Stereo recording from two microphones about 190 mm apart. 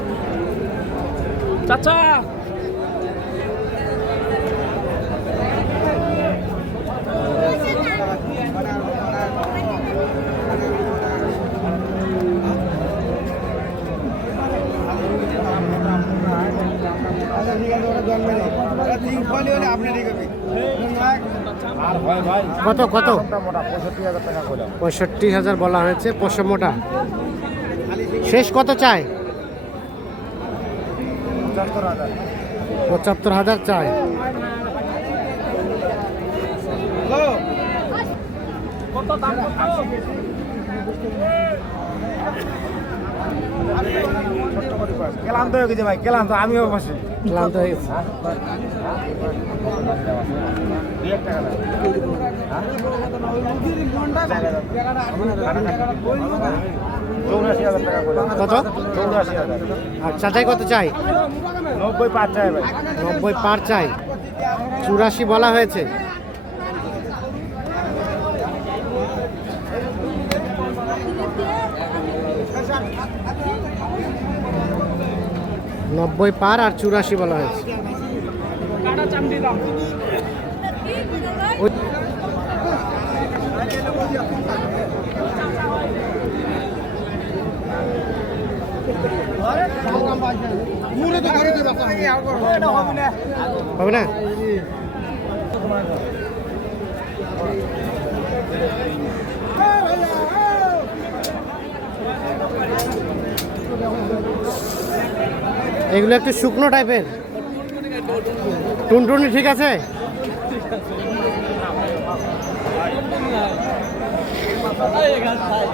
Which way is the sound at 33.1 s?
10° right (ahead or behind).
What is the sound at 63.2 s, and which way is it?
Speech, 5° right (ahead or behind).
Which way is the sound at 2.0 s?
50° left (ahead or behind).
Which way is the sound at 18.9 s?
50° right (ahead or behind).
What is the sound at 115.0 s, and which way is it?
Speech, 35° right (ahead or behind).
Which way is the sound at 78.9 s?
50° right (ahead or behind).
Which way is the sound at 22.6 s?
10° right (ahead or behind).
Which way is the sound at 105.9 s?
10° right (ahead or behind).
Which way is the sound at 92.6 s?
20° left (ahead or behind).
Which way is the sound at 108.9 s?
5° right (ahead or behind).